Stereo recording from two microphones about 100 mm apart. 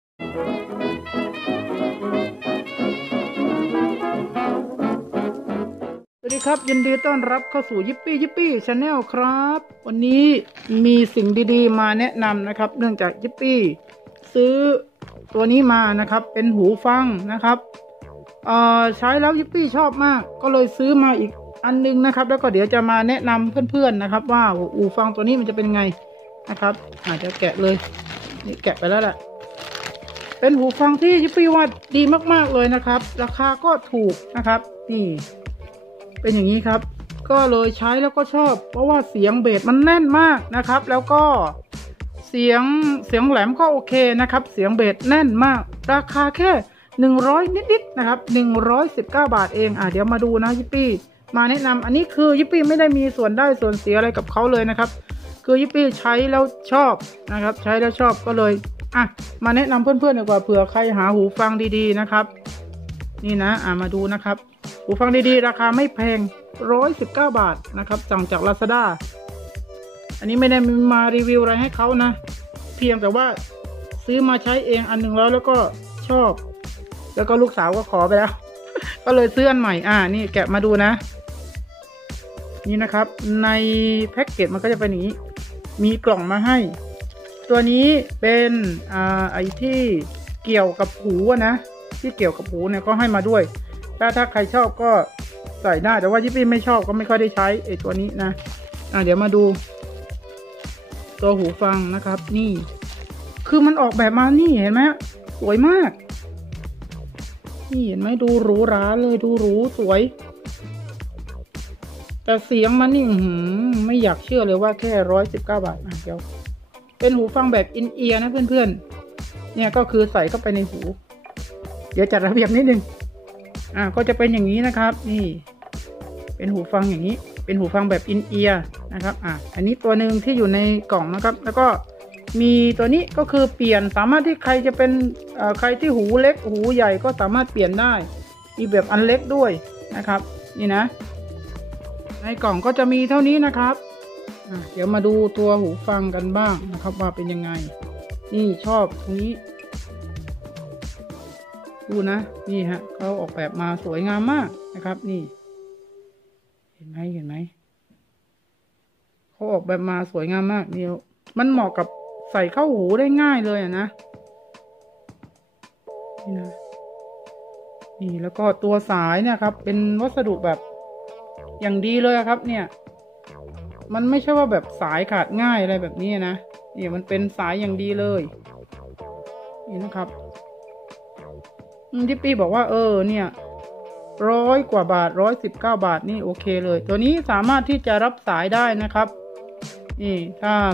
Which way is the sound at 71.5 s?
90° right.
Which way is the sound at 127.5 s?
15° right (ahead or behind).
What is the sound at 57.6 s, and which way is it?
Speech, 15° right (ahead or behind).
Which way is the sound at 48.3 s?
45° right (ahead or behind).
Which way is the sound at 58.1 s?
Centre (ahead or behind).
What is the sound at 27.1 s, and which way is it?
Speech, 55° right (ahead or behind).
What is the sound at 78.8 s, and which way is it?
Speech, centre (ahead or behind).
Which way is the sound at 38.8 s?
65° right (ahead or behind).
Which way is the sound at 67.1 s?
80° right.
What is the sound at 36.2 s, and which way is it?
Speech, 35° right (ahead or behind).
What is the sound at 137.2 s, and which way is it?
Speech, 55° right (ahead or behind).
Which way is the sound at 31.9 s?
80° right.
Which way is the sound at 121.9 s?
30° right (ahead or behind).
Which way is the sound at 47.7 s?
35° right (ahead or behind).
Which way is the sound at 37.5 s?
60° right (ahead or behind).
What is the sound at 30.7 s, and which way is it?
Speech, 25° right (ahead or behind).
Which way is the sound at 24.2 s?
30° right (ahead or behind).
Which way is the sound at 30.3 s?
40° right (ahead or behind).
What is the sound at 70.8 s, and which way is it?
Speech, 70° right (ahead or behind).